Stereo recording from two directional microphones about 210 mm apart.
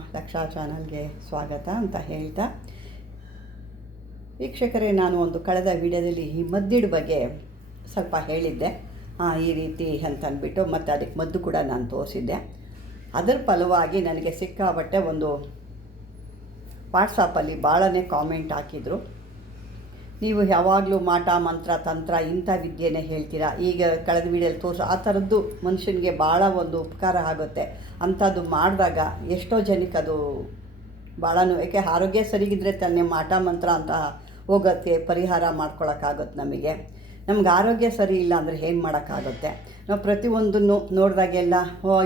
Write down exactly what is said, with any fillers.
ಲಕ್ಷಾ ಚಾನಲ್ಗೆ ಸ್ವಾಗತ ಅಂತ ಹೇಳ್ತಾ, ವೀಕ್ಷಕರೇ, ನಾನು ಒಂದು ಕಳೆದ ವಿಡಿಯೋದಲ್ಲಿ ಈ ಮದ್ದಿಡ ಬಗ್ಗೆ ಸ್ವಲ್ಪ ಹೇಳಿದ್ದೆ. ಹಾಂ, ಈ ರೀತಿ ಅಂತಂದ್ಬಿಟ್ಟು ಮತ್ತು ಅದಕ್ಕೆ ಮದ್ದು ಕೂಡ ನಾನು ತೋರಿಸಿದ್ದೆ. ಅದರ ಫಲವಾಗಿ ನನಗೆ ಸಿಕ್ಕಾಬಟ್ಟೆ ಒಂದು ವಾಟ್ಸಾಪಲ್ಲಿ ಭಾಳನೇ ಕಾಮೆಂಟ್ ಹಾಕಿದರು. ನೀವು ಯಾವಾಗಲೂ ಮಾಟ ಮಂತ್ರ ತಂತ್ರ ಇಂಥ ವಿದ್ಯೆನೇ ಹೇಳ್ತೀರಾ, ಈಗ ಕಳೆದ ವಿಡಿಯೋಲಿ ತೋರಿಸೋ ಆ ಥರದ್ದು ಮನುಷ್ಯನಿಗೆ ಭಾಳ ಒಂದು ಉಪಕಾರ ಆಗುತ್ತೆ ಅಂಥದ್ದು ಮಾಡಿದಾಗ ಎಷ್ಟೋ ಜನಕ್ಕೆ ಅದು ಭಾಳನೂ, ಏಕೆ ಆರೋಗ್ಯ ಸರಿಗಿದ್ರೆ ತಾನೇ ಮಾಟ ಮಂತ್ರ ಅಂತ ಹೋಗೋಕ್ಕೆ ಪರಿಹಾರ ಮಾಡ್ಕೊಳಕ್ಕಾಗುತ್ತೆ. ನಮಗೆ ನಮ್ಗೆ ಆರೋಗ್ಯ ಸರಿ ಇಲ್ಲ ಅಂದರೆ ಏನು ಮಾಡೋಕ್ಕಾಗುತ್ತೆ? ನಾವು ಪ್ರತಿಯೊಂದನ್ನು ನೋಡಿದಾಗೆಲ್ಲ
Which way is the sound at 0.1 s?
25° right (ahead or behind).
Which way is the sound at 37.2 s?
20° right (ahead or behind).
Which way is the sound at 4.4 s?
25° right (ahead or behind).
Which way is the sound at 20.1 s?
20° right (ahead or behind).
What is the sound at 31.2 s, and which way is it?
A woman's voice, 25° right (ahead or behind).